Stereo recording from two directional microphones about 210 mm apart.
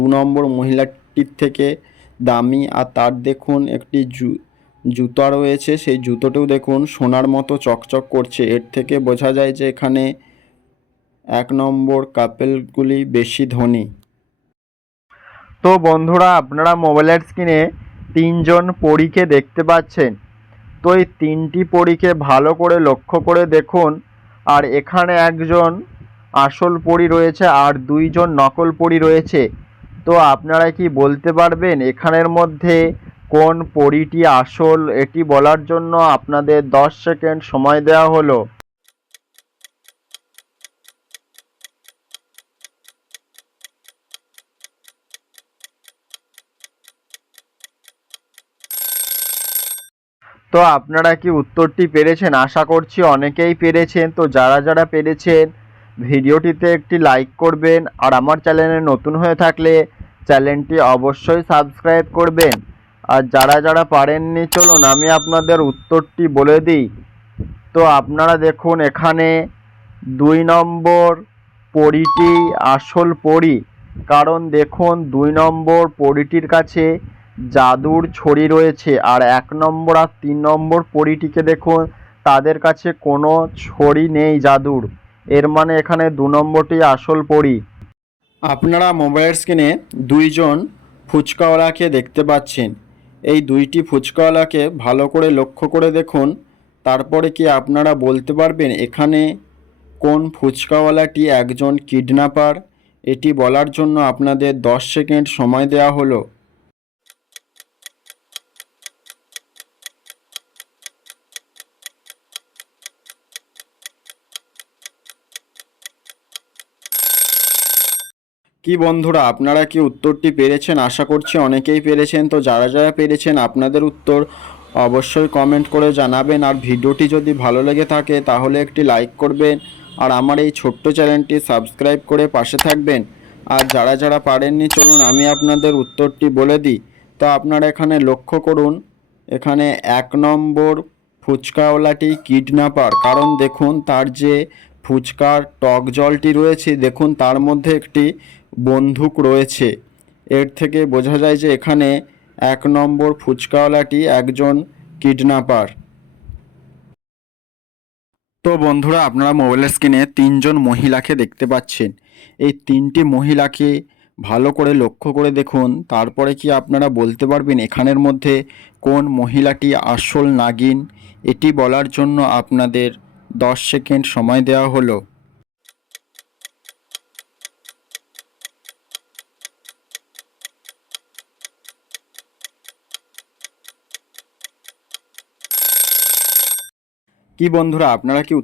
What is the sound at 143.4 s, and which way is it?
Speech, 35° left (ahead or behind).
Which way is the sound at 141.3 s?
35° left (ahead or behind).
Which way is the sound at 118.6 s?
35° left (ahead or behind).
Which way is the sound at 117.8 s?
Centre (ahead or behind).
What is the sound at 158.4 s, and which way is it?
Speech, 45° left (ahead or behind).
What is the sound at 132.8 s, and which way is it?
Speech, 40° left (ahead or behind).